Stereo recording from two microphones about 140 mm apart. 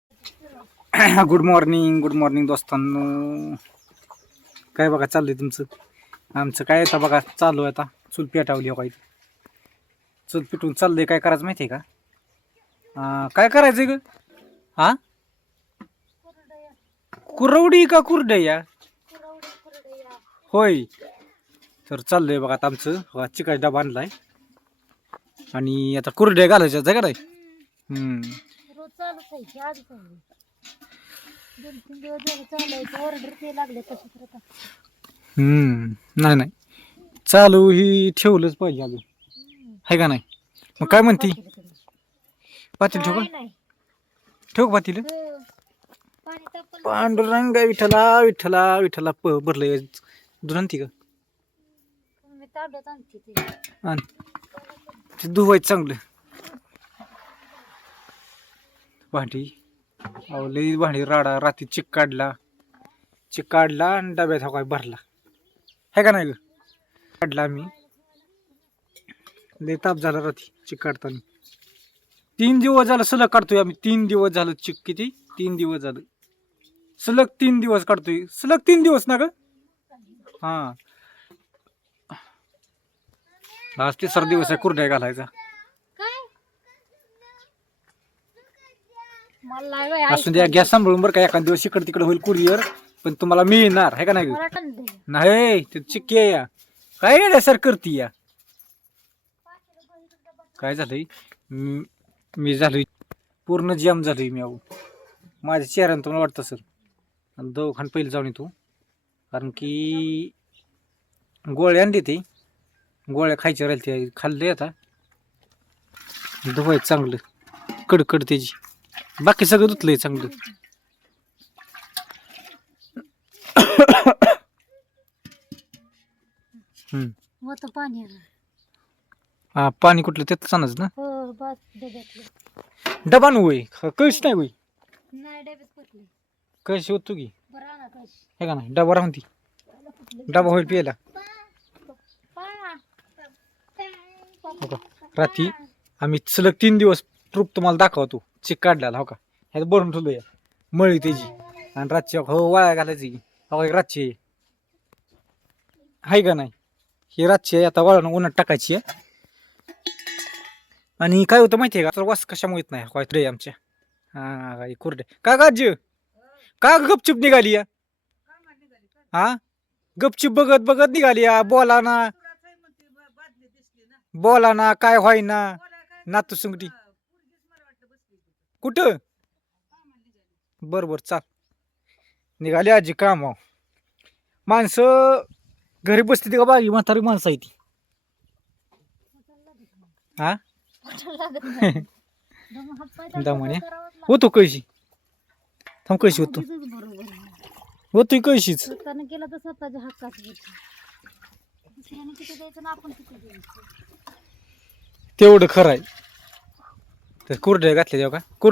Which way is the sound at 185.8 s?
15° right (ahead or behind).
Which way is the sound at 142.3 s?
10° right (ahead or behind).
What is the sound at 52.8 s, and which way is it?
Speech, 10° left (ahead or behind).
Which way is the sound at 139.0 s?
5° right (ahead or behind).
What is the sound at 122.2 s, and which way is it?
Water, 55° right (ahead or behind).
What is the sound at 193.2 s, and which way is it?
Speech, 5° left (ahead or behind).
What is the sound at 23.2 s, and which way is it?
Speech, 15° left (ahead or behind).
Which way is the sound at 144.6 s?
65° right (ahead or behind).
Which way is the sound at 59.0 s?
15° left (ahead or behind).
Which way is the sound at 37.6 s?
30° right (ahead or behind).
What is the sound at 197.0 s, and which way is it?
Water, 20° right (ahead or behind).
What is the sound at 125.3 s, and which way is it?
Music, 90° right.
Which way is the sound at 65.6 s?
Centre (ahead or behind).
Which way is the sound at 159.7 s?
90° right.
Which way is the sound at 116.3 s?
20° right (ahead or behind).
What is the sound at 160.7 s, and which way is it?
Speech, 15° right (ahead or behind).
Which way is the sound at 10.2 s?
15° left (ahead or behind).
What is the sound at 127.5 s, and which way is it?
Speech, 5° left (ahead or behind).